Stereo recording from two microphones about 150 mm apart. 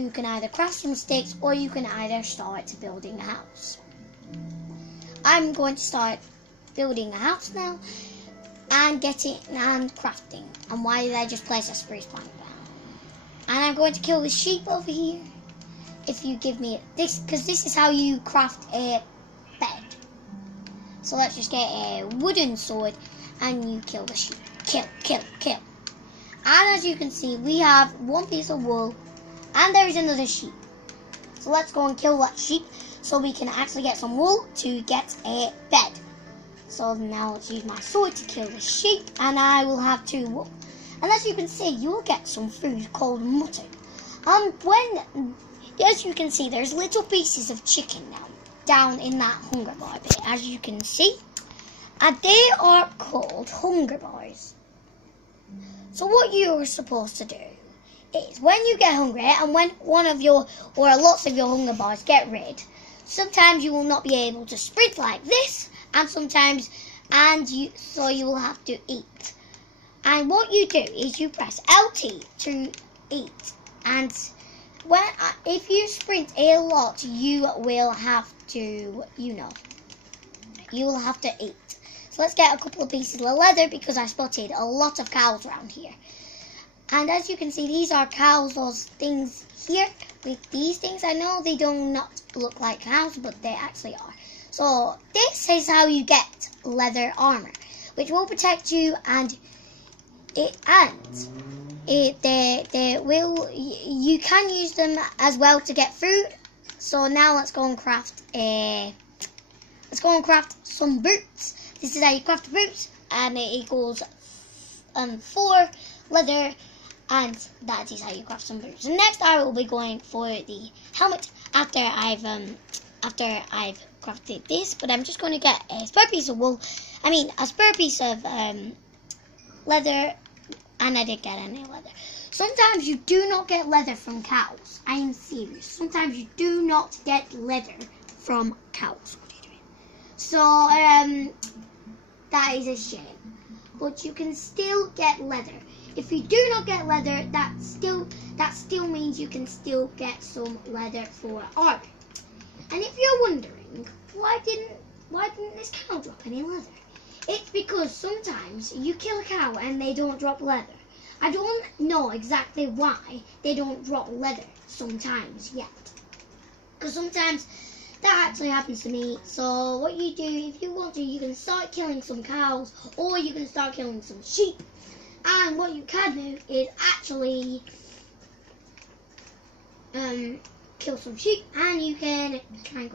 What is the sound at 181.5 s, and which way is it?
A woman's voice, 60° left (ahead or behind).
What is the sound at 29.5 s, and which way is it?
A woman's voice, 50° left (ahead or behind).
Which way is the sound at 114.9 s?
50° left (ahead or behind).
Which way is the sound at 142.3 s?
55° left (ahead or behind).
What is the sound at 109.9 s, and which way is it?
A woman's voice, 75° left (ahead or behind).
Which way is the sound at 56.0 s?
65° left (ahead or behind).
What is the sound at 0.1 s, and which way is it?
A child's voice, 65° left (ahead or behind).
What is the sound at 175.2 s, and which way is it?
A woman's voice, 65° left (ahead or behind).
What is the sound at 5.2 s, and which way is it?
A child's voice, 70° left (ahead or behind).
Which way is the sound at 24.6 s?
70° left (ahead or behind).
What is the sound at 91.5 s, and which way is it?
A woman's voice, 75° left (ahead or behind).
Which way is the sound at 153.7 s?
55° left (ahead or behind).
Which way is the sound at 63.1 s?
70° left (ahead or behind).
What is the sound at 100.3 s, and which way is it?
A child's voice, 65° left (ahead or behind).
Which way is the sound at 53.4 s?
85° left.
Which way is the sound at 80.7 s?
70° left (ahead or behind).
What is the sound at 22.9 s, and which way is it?
Speech, 75° left (ahead or behind).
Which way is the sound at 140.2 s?
75° left (ahead or behind).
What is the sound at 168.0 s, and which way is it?
A woman's voice, 60° left (ahead or behind).